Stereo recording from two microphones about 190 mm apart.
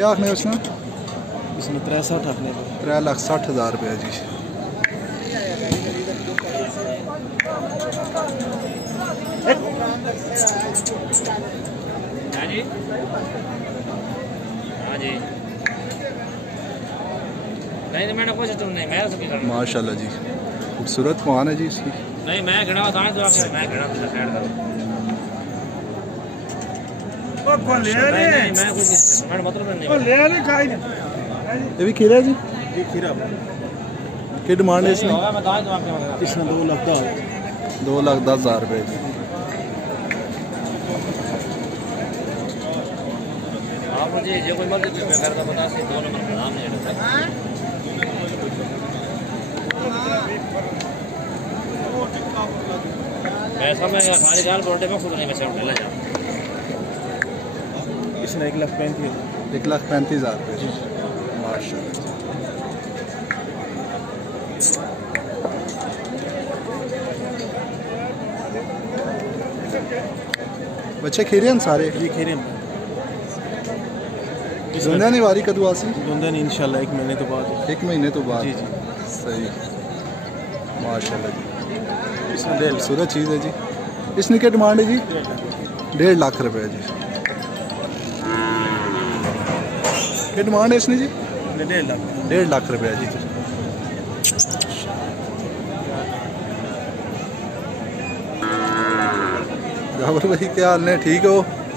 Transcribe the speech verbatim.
आखने उसने इसने त्रै सठ अपने त्रै लख सठ हज़ार रुपया जी। माशाल्लाह जी खूबसूरत पान है जी इसकी। नहीं मैं घड़ा बता तो आप मैं घड़ा साइड करो ओ को ले ले मैं कुछ मैं मतलब नहीं ओ ले ले खाई ये भी खीरा जी ये खीरा की डिमांड है इसमें मैं बता दूं आपको इसमें दो लाख का दो लाख दस हज़ार रुपये जी। आप मुझे जो कोई मर्जी पे करता बता से दो नंबर का नाम नहीं है ऐसा मैं हमारी गाल बोलते में खुद नहीं मैं सेव ले जाऊं। इसमें एक लाख पैंतीस एक लाख पैंतीस हज़ार रुपये जी माशाल्लाह। बच्चे खीरे सारे ये खीरे जुंदा नहीं वारी कदू आसी जुंदा नहीं इंशाल्लाह एक महीने तो बाद एक महीने तो बाद जी जी सही माशाल्लाह जी। इसमें डेढ़ खूबसूरत चीज़ है जी। इसकी क्या डिमांड है जी डेढ़ लाख रुपये जी। क्या डिमांड है इसने जी डेढ़ लाख डेढ़ लाख रुपया जी। जावर भाई क्या हाल है ठीक हो।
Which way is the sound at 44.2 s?
55° left (ahead or behind).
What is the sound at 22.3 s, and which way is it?
Speech, 30° left (ahead or behind).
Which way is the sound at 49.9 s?
35° right (ahead or behind).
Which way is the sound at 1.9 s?
40° left (ahead or behind).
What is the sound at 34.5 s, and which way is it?
Speech, centre (ahead or behind).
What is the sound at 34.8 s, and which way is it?
A man's voice, 20° right (ahead or behind).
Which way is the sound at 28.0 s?
60° left (ahead or behind).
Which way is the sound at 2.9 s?
Centre (ahead or behind).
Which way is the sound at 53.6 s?
40° left (ahead or behind).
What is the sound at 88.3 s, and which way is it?
Livestock, 20° left (ahead or behind).